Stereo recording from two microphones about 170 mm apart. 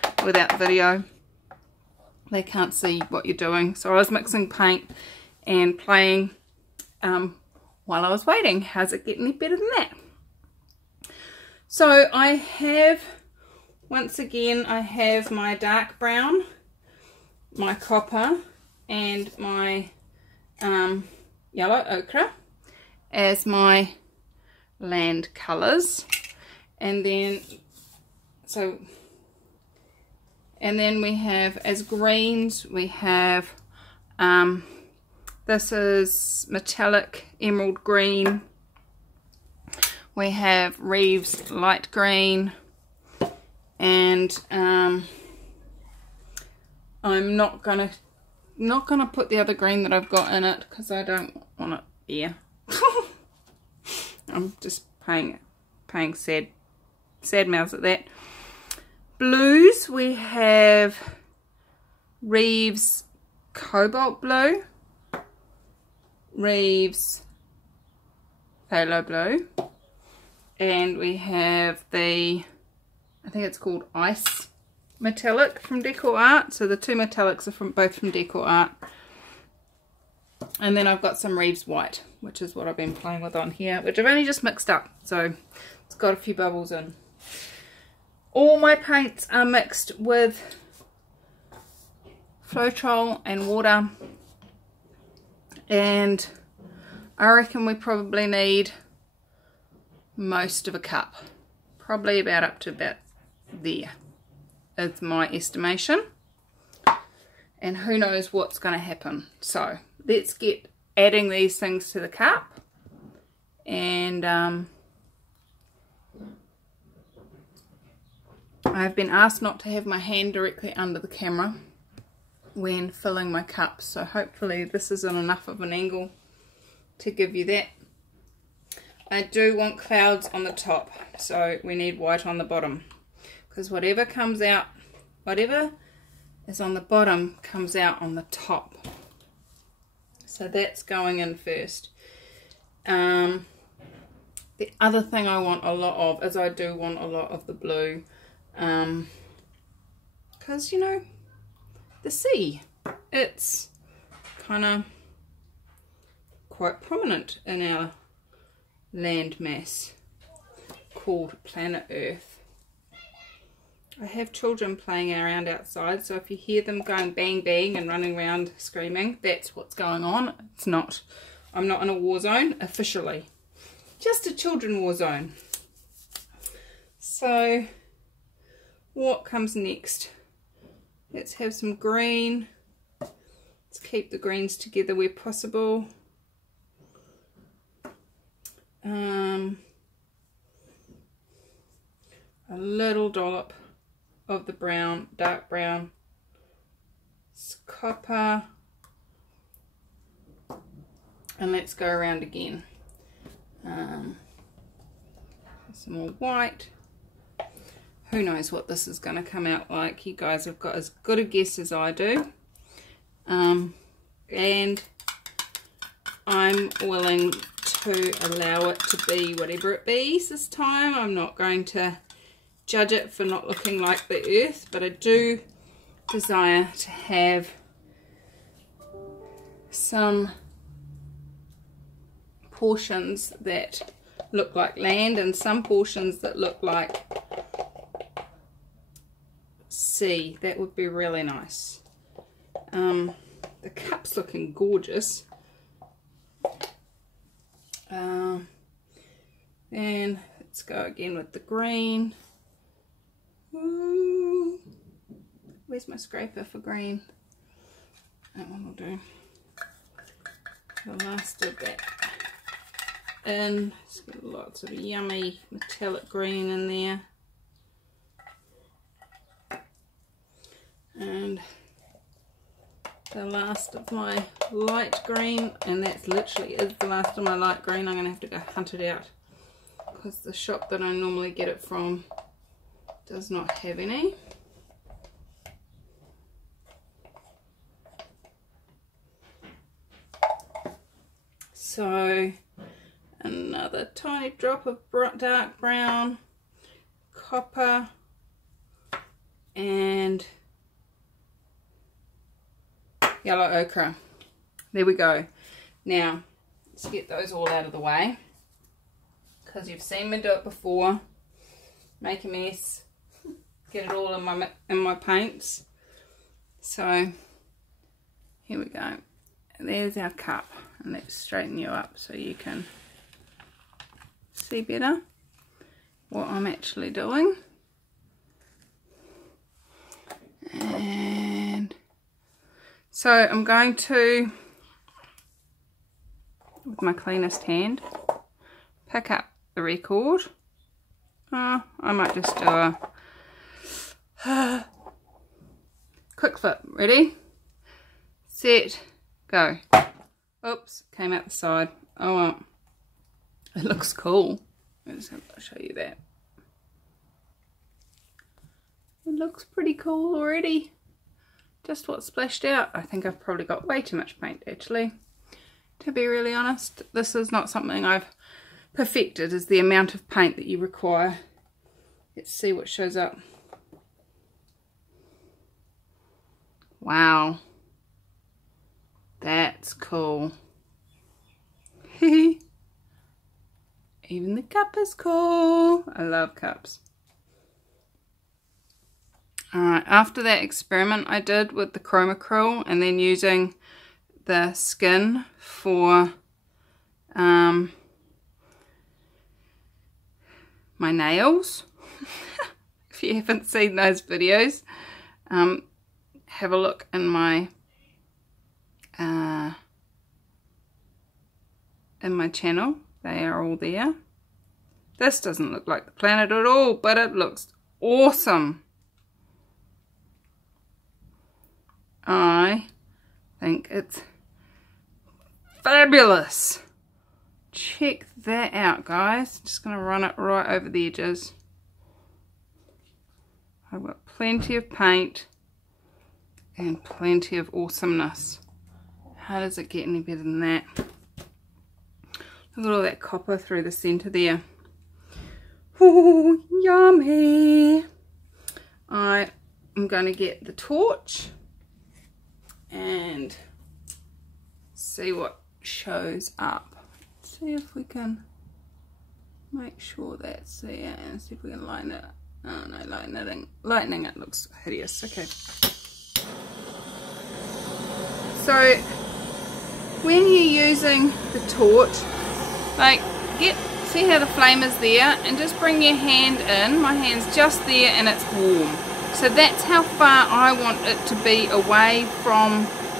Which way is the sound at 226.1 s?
50° left (ahead or behind).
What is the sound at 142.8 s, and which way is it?
Speech, 55° left (ahead or behind).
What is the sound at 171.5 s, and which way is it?
Speech, 55° left (ahead or behind).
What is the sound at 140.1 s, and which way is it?
Speech, 50° left (ahead or behind).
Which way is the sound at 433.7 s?
10° left (ahead or behind).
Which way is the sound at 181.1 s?
40° left (ahead or behind).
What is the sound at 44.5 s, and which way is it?
Speech, 40° left (ahead or behind).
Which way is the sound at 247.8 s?
55° left (ahead or behind).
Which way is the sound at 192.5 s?
45° left (ahead or behind).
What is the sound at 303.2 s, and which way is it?
Speech, 50° left (ahead or behind).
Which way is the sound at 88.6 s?
5° left (ahead or behind).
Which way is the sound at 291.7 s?
45° left (ahead or behind).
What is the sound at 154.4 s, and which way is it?
Speech, 50° left (ahead or behind).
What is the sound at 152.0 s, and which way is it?
Speech, 50° left (ahead or behind).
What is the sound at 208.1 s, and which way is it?
Speech, 60° left (ahead or behind).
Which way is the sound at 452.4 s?
20° left (ahead or behind).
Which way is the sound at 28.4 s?
35° left (ahead or behind).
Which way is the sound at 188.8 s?
50° left (ahead or behind).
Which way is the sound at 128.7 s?
65° left (ahead or behind).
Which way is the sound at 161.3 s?
60° left (ahead or behind).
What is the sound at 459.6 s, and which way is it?
A woman's voice, 20° left (ahead or behind).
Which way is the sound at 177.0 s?
50° left (ahead or behind).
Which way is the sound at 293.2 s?
45° left (ahead or behind).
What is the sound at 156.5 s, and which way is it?
Speech, 40° left (ahead or behind).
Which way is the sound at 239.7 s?
40° left (ahead or behind).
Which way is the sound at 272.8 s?
35° left (ahead or behind).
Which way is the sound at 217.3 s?
30° left (ahead or behind).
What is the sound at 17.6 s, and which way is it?
Speech, 40° left (ahead or behind).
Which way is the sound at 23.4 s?
45° right (ahead or behind).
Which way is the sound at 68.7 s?
5° left (ahead or behind).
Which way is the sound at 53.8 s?
40° left (ahead or behind).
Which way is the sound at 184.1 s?
45° left (ahead or behind).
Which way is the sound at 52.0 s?
5° left (ahead or behind).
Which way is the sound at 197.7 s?
50° left (ahead or behind).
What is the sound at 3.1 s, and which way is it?
Speech, 15° left (ahead or behind).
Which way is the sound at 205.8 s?
50° left (ahead or behind).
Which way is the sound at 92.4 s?
15° left (ahead or behind).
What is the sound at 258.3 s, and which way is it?
Speech, 45° left (ahead or behind).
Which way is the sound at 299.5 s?
45° left (ahead or behind).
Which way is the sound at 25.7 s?
25° right (ahead or behind).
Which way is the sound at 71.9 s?
Centre (ahead or behind).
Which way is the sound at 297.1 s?
35° left (ahead or behind).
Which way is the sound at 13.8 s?
45° left (ahead or behind).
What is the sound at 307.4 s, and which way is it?
Speech, 60° left (ahead or behind).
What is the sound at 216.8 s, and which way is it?
Speech, 40° left (ahead or behind).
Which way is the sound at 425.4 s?
5° right (ahead or behind).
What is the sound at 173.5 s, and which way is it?
Speech, 55° left (ahead or behind).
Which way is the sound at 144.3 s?
45° left (ahead or behind).